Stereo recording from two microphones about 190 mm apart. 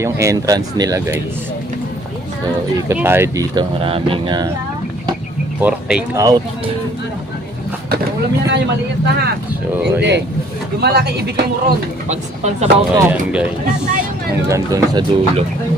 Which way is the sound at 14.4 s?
15° right (ahead or behind).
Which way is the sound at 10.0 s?
65° right (ahead or behind).